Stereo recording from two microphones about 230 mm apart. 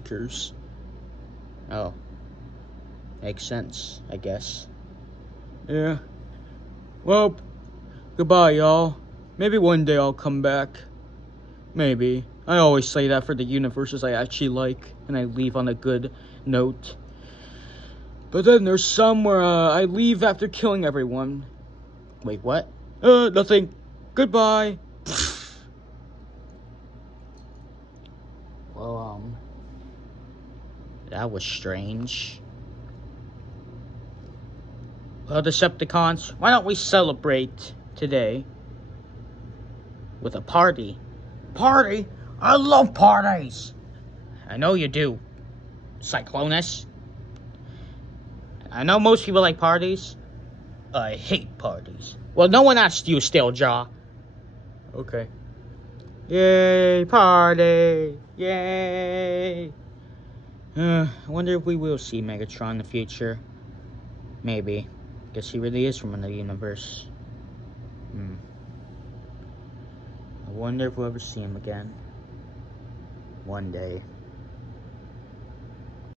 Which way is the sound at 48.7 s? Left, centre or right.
Centre.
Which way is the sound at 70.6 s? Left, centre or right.
Centre.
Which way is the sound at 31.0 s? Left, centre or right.
Centre.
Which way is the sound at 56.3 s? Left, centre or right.
Centre.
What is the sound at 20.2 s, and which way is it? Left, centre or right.
A man's voice, centre.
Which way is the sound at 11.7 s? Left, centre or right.
Centre.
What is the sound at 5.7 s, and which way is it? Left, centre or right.
Speech, centre.